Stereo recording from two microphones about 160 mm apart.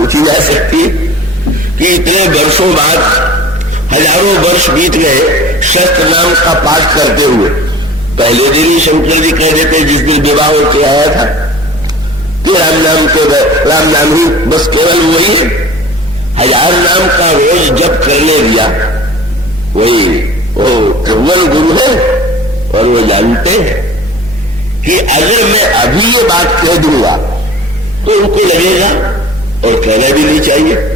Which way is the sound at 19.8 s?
35° right (ahead or behind).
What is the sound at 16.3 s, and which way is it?
Speech, 35° right (ahead or behind).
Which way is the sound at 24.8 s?
50° right (ahead or behind).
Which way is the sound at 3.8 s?
50° right (ahead or behind).